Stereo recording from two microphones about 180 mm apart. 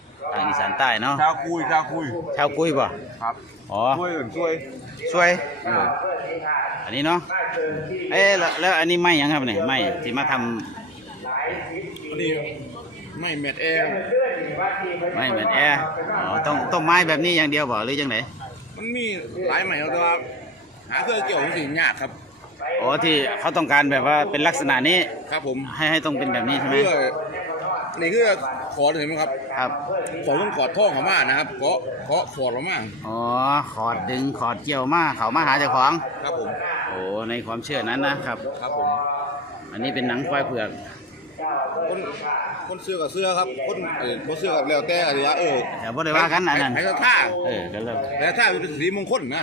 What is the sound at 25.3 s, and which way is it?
A man's voice, 85° left.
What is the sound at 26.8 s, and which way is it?
A man's voice, 75° left (ahead or behind).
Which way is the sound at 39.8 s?
55° left (ahead or behind).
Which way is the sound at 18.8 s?
85° left.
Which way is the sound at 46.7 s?
80° left.